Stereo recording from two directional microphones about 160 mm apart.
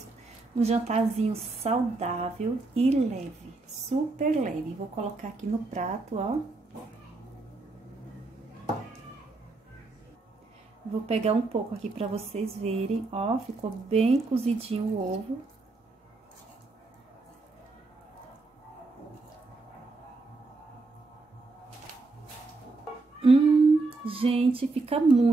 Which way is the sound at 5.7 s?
45° right (ahead or behind).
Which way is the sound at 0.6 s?
40° right (ahead or behind).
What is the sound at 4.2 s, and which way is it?
A woman's voice, 55° right (ahead or behind).